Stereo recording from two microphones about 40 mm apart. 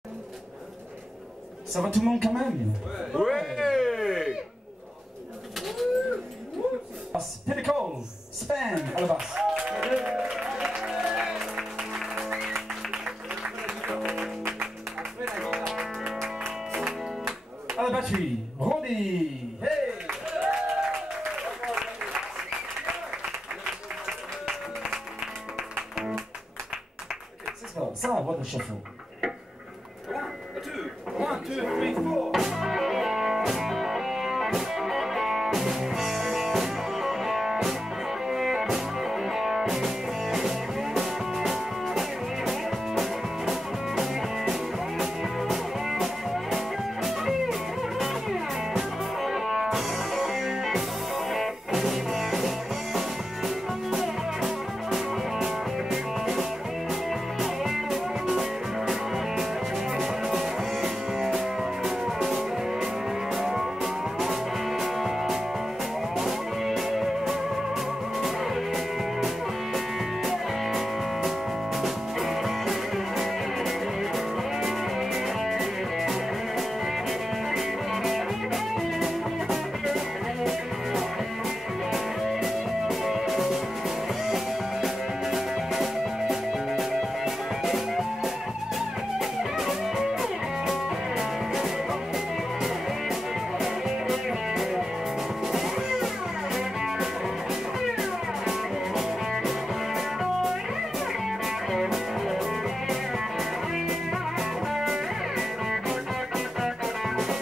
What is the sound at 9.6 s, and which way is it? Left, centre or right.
Music, centre.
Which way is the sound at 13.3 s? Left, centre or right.
Right.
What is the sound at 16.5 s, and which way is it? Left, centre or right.
Music, centre.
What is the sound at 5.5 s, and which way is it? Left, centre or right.
Bird, centre.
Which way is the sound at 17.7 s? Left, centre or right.
Centre.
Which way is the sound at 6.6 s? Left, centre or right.
Centre.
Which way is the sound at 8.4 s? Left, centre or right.
Centre.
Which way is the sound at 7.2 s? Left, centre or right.
Centre.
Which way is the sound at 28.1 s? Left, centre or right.
Centre.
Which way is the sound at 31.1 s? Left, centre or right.
Centre.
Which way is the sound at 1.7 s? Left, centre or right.
Centre.